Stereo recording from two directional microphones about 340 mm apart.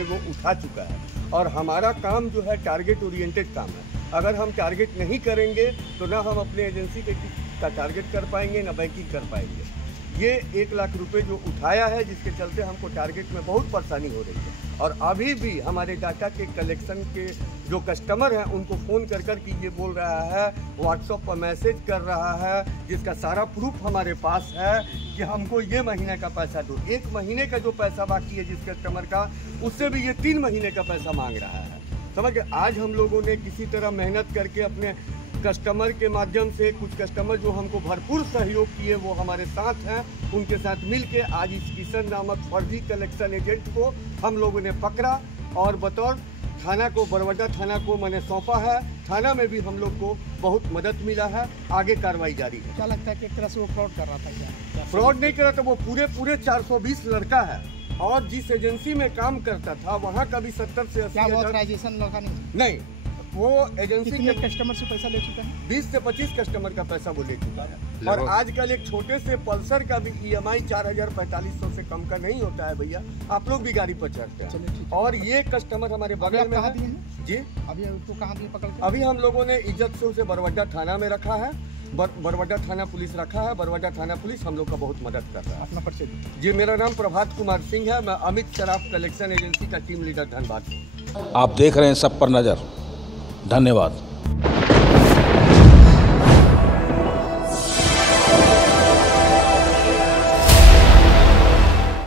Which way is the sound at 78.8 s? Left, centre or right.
Centre.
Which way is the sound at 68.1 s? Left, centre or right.
Centre.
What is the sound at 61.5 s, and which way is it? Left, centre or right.
Speech, right.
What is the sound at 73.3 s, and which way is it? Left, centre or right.
Speech, centre.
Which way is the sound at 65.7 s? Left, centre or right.
Centre.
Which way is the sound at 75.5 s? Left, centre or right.
Centre.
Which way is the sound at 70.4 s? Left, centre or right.
Centre.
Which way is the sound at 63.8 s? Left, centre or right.
Centre.